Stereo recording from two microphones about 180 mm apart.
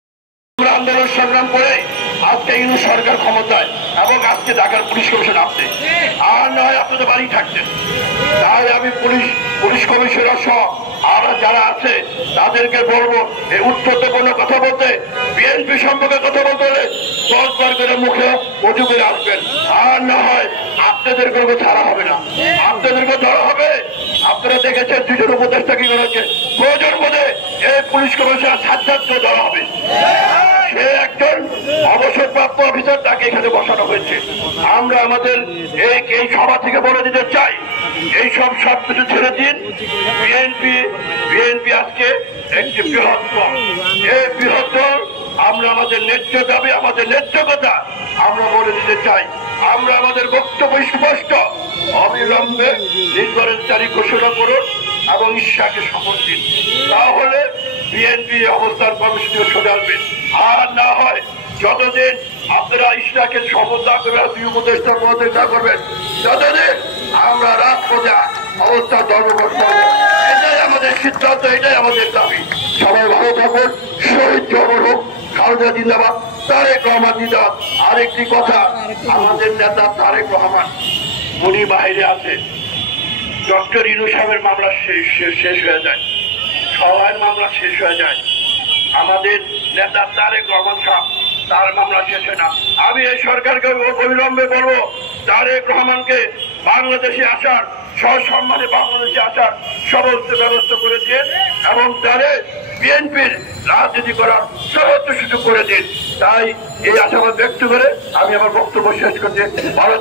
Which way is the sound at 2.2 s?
60° left (ahead or behind).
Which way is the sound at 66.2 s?
60° left (ahead or behind).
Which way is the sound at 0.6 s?
60° left (ahead or behind).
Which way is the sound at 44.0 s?
55° left (ahead or behind).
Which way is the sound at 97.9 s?
60° left (ahead or behind).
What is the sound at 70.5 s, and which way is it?
A man's voice, 55° left (ahead or behind).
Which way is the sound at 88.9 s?
60° left (ahead or behind).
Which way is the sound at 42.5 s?
65° left (ahead or behind).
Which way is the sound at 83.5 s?
60° left (ahead or behind).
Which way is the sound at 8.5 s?
55° left (ahead or behind).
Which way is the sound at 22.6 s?
55° left (ahead or behind).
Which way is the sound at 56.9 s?
55° left (ahead or behind).